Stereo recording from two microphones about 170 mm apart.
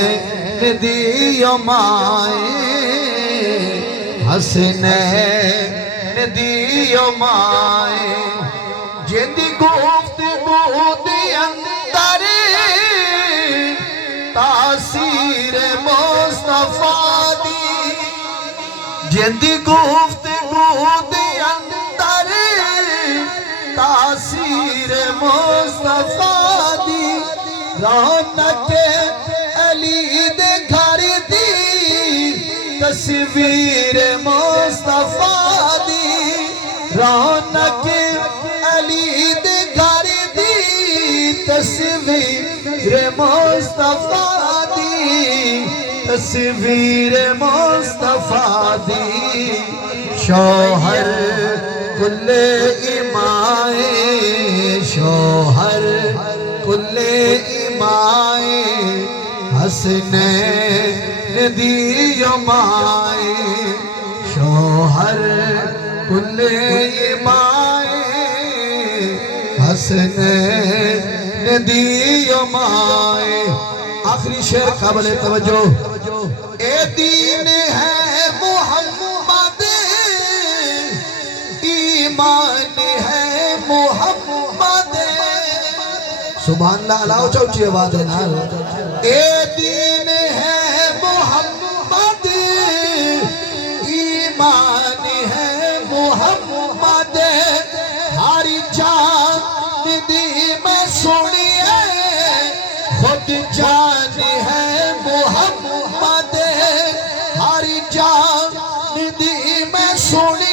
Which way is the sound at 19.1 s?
5° right (ahead or behind).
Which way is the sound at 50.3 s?
10° right (ahead or behind).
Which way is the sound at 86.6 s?
40° right (ahead or behind).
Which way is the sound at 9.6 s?
20° right (ahead or behind).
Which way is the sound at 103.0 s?
20° right (ahead or behind).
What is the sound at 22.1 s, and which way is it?
Music, 10° right (ahead or behind).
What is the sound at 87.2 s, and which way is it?
Music, 20° right (ahead or behind).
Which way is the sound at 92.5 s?
25° right (ahead or behind).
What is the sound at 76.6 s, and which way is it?
Music, 20° right (ahead or behind).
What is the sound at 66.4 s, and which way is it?
Music, 20° right (ahead or behind).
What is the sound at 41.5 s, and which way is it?
Music, 25° right (ahead or behind).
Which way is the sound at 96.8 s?
25° right (ahead or behind).